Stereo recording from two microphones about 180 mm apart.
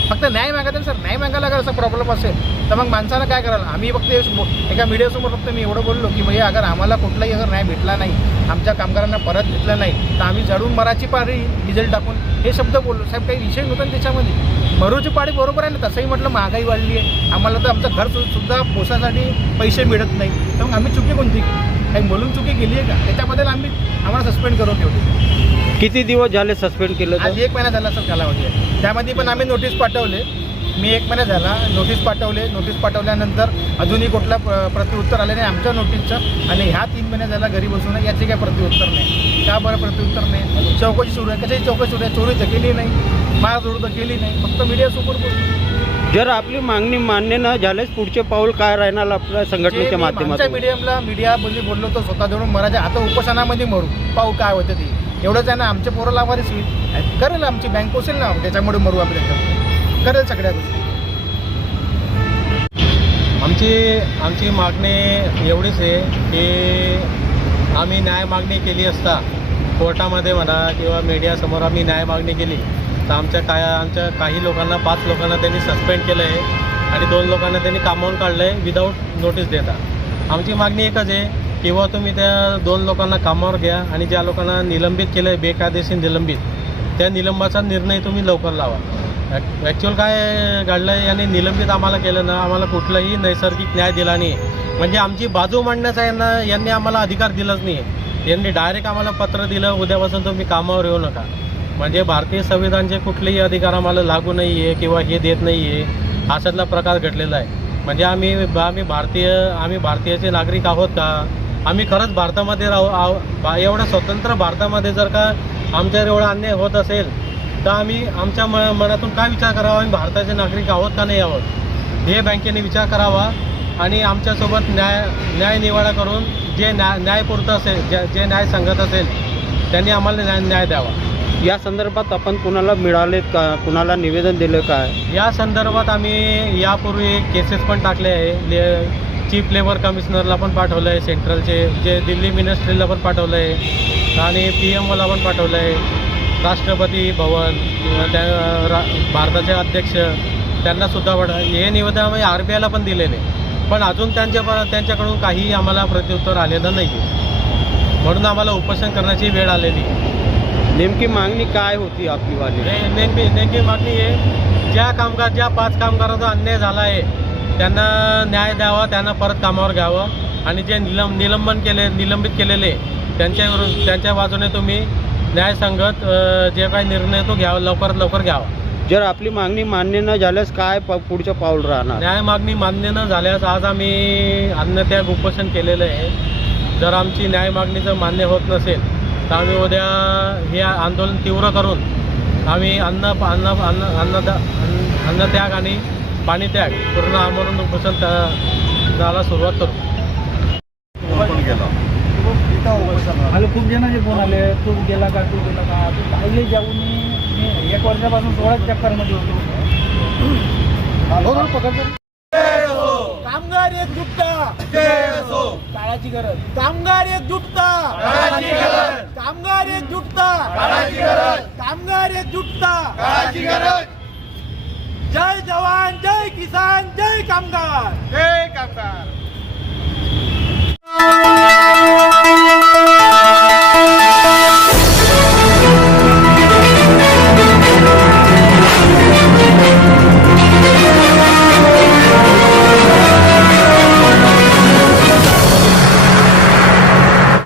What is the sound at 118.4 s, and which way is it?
Speech, 15° right (ahead or behind).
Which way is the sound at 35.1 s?
10° right (ahead or behind).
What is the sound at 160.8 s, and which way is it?
Speech, 5° left (ahead or behind).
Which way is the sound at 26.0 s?
5° left (ahead or behind).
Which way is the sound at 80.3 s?
15° right (ahead or behind).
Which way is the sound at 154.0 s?
15° right (ahead or behind).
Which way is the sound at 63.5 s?
20° right (ahead or behind).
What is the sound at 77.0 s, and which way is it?
Speech, 10° right (ahead or behind).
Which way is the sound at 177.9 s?
10° right (ahead or behind).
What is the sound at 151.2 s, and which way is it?
Speech, centre (ahead or behind).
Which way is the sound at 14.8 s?
10° right (ahead or behind).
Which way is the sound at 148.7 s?
15° right (ahead or behind).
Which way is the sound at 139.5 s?
10° right (ahead or behind).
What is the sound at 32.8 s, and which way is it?
Speech, 10° right (ahead or behind).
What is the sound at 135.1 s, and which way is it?
Speech, 15° right (ahead or behind).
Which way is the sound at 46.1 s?
5° left (ahead or behind).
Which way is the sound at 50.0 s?
5° left (ahead or behind).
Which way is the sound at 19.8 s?
Centre (ahead or behind).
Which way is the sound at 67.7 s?
20° right (ahead or behind).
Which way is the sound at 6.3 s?
5° right (ahead or behind).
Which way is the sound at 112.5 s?
15° right (ahead or behind).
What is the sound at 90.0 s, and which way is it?
Speech, 20° right (ahead or behind).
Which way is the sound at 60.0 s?
15° right (ahead or behind).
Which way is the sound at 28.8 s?
10° right (ahead or behind).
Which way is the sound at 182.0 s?
5° left (ahead or behind).